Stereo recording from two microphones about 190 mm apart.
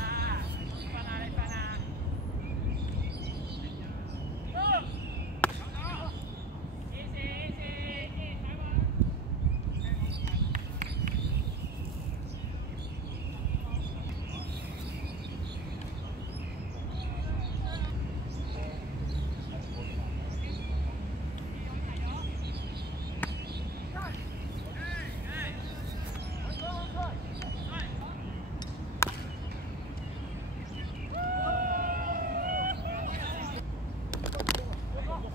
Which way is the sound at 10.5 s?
40° right (ahead or behind).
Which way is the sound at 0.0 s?
55° right (ahead or behind).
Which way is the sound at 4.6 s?
55° right (ahead or behind).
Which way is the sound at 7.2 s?
55° right (ahead or behind).